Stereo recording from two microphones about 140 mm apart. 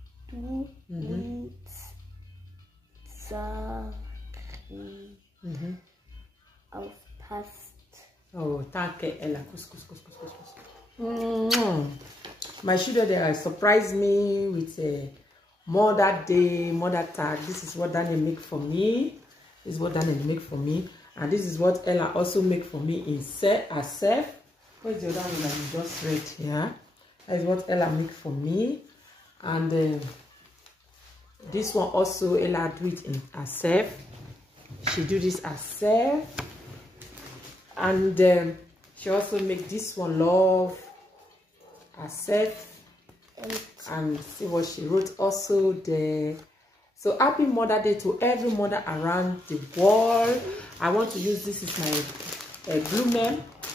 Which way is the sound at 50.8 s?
Centre (ahead or behind).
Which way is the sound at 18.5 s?
30° left (ahead or behind).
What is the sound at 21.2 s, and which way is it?
Speech, 20° left (ahead or behind).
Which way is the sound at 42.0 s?
20° left (ahead or behind).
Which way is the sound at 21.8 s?
35° left (ahead or behind).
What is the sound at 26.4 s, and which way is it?
Speech, 25° left (ahead or behind).